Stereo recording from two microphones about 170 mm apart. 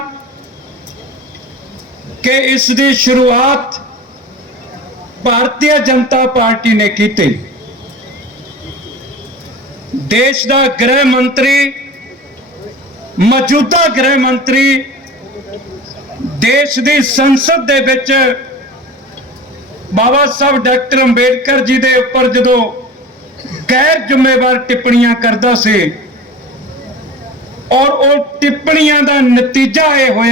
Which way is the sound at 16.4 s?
65° right (ahead or behind).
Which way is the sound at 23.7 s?
60° right (ahead or behind).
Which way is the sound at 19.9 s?
55° right (ahead or behind).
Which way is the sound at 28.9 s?
55° right (ahead or behind).